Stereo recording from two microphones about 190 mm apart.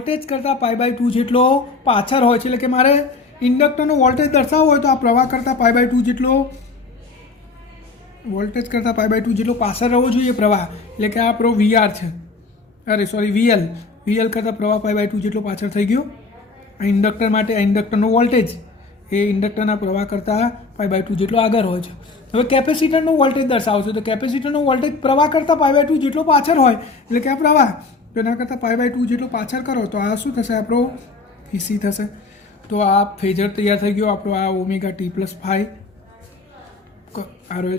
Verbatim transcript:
Voltage કરતાં pi by two જેટલો પાછળ હોય છે, એટલે કે મારે ઇન્ડક્ટરનો વોલ્ટેજ દર્શાવવો હોય તો આ પ્રવાહ કરતાં પાઈ બાય ટુ જેટલો વોલ્ટેજ કરતાં પાઈ બાય ટુ જેટલો પાછળ રહેવો જોઈએ પ્રવાહ, એટલે કે આ આપણો વીઆર છે, અરે સોરી વીએલ વીએલ કરતાં પ્રવાહ પાઈ બાય ટુ જેટલો પાછળ થઈ ગયો. આ ઇન્ડક્ટર માટે આ ઇન્ડક્ટરનો વોલ્ટેજ એ ઇન્ડક્ટરના પ્રવાહ કરતાં પાઈ બાય ટુ જેટલો આગળ હોય છે. હવે કેપેસિટરનો વોલ્ટેજ દર્શાવશે તો કેપેસિટરનો વોલ્ટેજ પ્રવાહ કરતાં પાઈ બાય ટુ જેટલો પાછળ હોય, એટલે કે આ પ્રવાહ તો એના કરતાં પાઈ બાય ટુ જેટલો પાછળ કરો તો આ શું થશે, આપણો વીસી થશે. તો આ ફેઝર તૈયાર થઈ ગયો આપણો, આ ઓમેગા ટી પ્લસ ફાઈ આ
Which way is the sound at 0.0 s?
30° left (ahead or behind).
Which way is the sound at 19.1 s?
35° left (ahead or behind).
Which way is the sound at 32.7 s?
35° left (ahead or behind).